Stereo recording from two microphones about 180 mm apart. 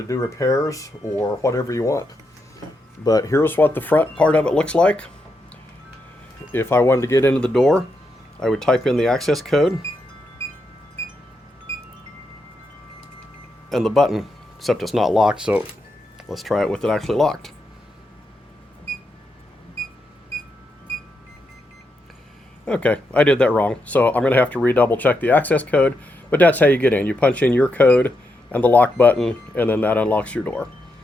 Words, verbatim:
to do repairs or whatever you want. But here's what the front part of it looks like. If I wanted to get into the door, I would type in the access code and the button, except it's not locked, so let's try it with it actually locked. Okay, I did that wrong, so I'm going to have to redouble check the access code, but that's how you get in. You punch in your code and the lock button, and then that unlocks your door.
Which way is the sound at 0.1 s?
20° left (ahead or behind).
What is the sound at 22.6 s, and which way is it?
Speech, 5° left (ahead or behind).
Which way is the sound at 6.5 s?
15° left (ahead or behind).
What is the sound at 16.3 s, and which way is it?
Speech, centre (ahead or behind).